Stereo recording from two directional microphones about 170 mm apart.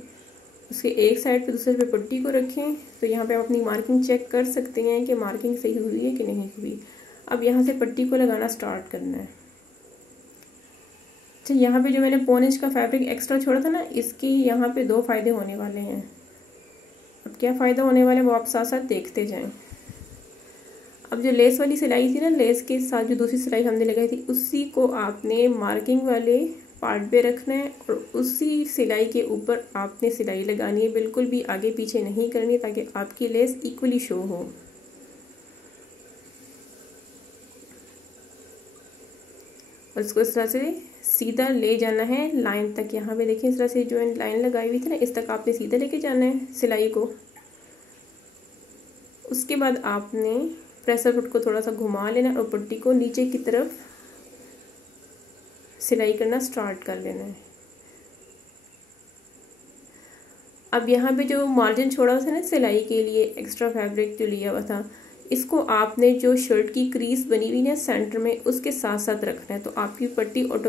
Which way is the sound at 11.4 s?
20° left (ahead or behind).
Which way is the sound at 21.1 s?
15° left (ahead or behind).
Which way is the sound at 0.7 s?
25° left (ahead or behind).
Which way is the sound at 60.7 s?
20° left (ahead or behind).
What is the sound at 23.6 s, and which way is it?
Speech, 15° left (ahead or behind).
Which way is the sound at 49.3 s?
20° left (ahead or behind).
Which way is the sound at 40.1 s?
20° left (ahead or behind).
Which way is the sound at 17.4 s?
20° left (ahead or behind).